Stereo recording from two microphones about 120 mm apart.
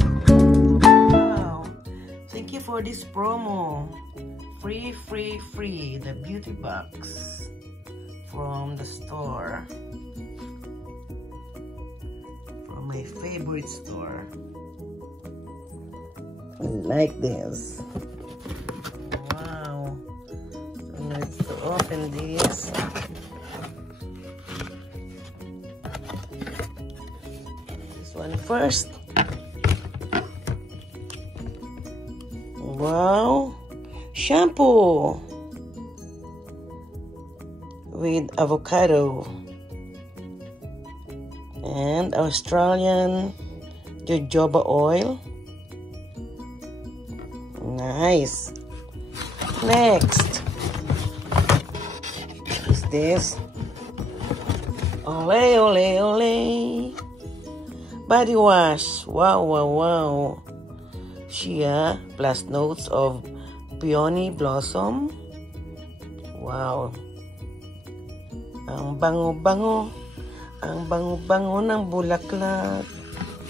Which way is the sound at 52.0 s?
70° right (ahead or behind).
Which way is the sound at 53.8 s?
65° right (ahead or behind).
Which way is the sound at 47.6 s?
5° right (ahead or behind).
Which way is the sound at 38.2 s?
5° right (ahead or behind).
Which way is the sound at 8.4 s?
15° right (ahead or behind).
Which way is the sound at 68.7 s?
5° right (ahead or behind).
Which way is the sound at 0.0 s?
Centre (ahead or behind).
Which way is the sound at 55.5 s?
5° right (ahead or behind).